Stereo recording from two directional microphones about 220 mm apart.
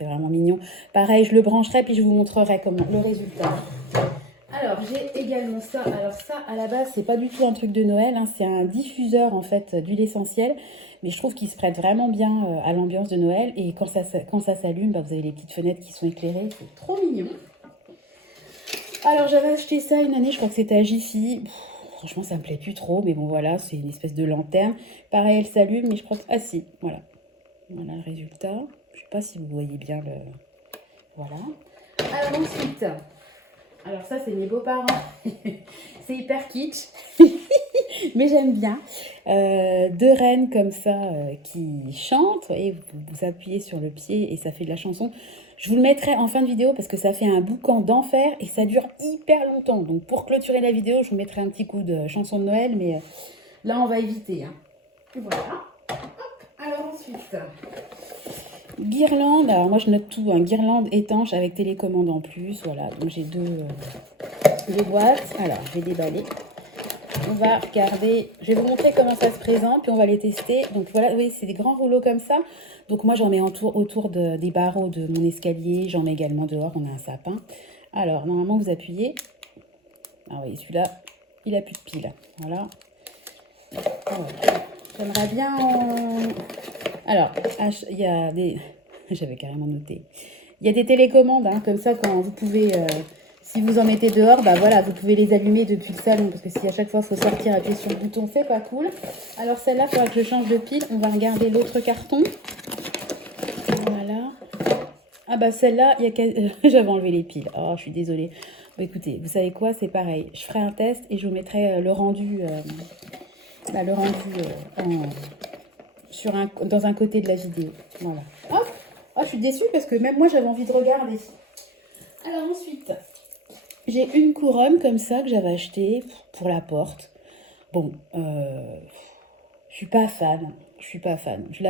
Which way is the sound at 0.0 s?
30° right (ahead or behind).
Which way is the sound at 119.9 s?
40° right (ahead or behind).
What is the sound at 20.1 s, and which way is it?
Speech, 25° right (ahead or behind).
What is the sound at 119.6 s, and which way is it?
A woman's voice, 30° right (ahead or behind).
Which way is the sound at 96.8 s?
15° right (ahead or behind).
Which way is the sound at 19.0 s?
10° right (ahead or behind).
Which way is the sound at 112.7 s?
Centre (ahead or behind).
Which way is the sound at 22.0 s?
25° right (ahead or behind).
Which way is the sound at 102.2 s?
5° left (ahead or behind).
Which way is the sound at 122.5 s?
25° right (ahead or behind).